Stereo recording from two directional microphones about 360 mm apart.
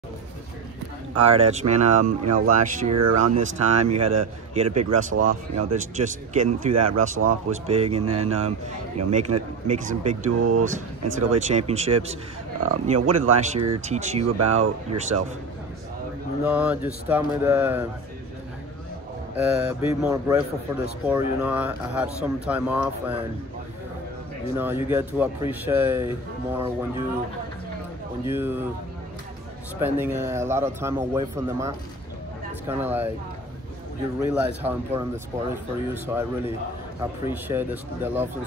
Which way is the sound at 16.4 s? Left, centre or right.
Centre.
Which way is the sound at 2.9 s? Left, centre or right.
Right.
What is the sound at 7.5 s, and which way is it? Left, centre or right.
Speech, centre.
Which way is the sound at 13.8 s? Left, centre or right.
Centre.